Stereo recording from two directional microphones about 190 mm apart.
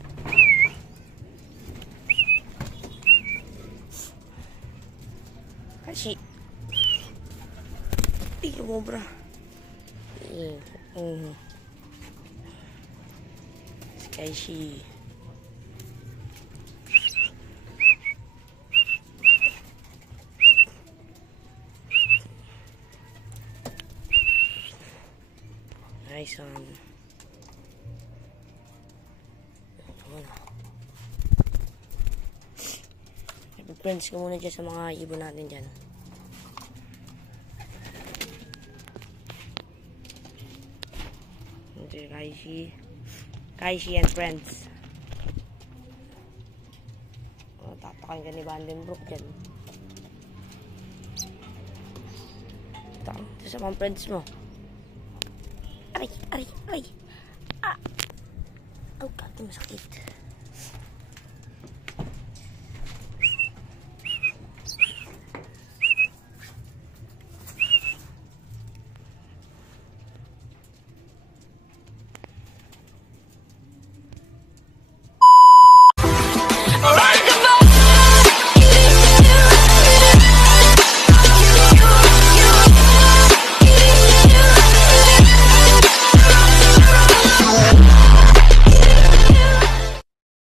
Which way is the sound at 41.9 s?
5° left (ahead or behind).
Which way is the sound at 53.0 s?
15° left (ahead or behind).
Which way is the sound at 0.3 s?
Centre (ahead or behind).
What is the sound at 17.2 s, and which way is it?
Whistling, 15° left (ahead or behind).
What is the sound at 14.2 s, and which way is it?
Speech, 5° left (ahead or behind).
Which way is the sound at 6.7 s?
5° left (ahead or behind).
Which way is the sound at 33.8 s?
35° left (ahead or behind).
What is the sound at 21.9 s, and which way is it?
Whistling, 5° left (ahead or behind).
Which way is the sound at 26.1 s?
10° left (ahead or behind).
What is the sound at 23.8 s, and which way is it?
Whistle, 5° left (ahead or behind).